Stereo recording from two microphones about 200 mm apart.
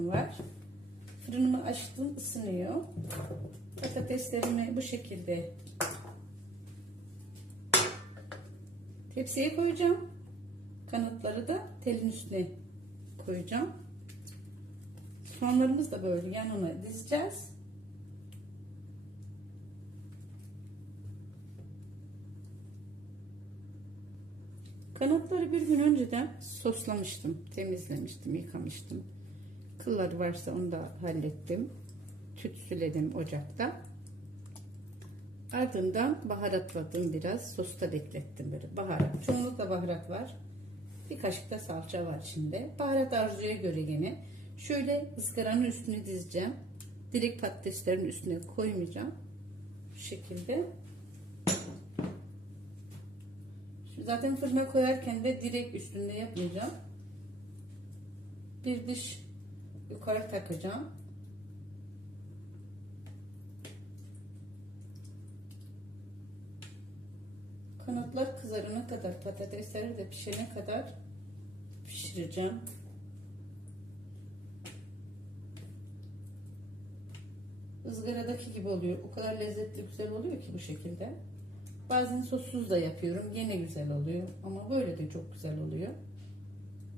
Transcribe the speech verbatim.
var. Fırınımı açtım, ısınıyor. Patateslerimi bu şekilde tepsiye koyacağım. Kanatları da telin üstüne koyacağım. Soğanlarımızı da böyle yanına dizeceğiz. Kanatları bir gün önceden soslamıştım, temizlemiştim, yıkamıştım. Kılları varsa onu da hallettim. Tütsüledim ocakta. Ardından baharatladım biraz. Sosta beklettim böyle baharat. Çoğunlukla baharat var. Bir kaşık da salça var içinde. Baharat arzuya göre gene. Şöyle ızgaranın üstüne dizeceğim. Direkt patateslerin üstüne koymayacağım. Bu şekilde. Zaten fırına koyarken de direkt üstünde yapmayacağım. Bir diş yukarı takacağım. Kanatlar kızarana kadar, patatesleri de pişene kadar pişireceğim. Izgaradaki gibi oluyor. O kadar lezzetli, güzel oluyor ki bu şekilde. Bazen sossuz da yapıyorum. Yine güzel oluyor. Ama böyle de çok güzel oluyor.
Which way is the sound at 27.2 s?
40° right (ahead or behind).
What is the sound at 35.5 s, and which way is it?
Speech, 40° right (ahead or behind).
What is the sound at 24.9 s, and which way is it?
Speech, 30° right (ahead or behind).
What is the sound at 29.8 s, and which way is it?
Speech, 40° right (ahead or behind).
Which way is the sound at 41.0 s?
35° right (ahead or behind).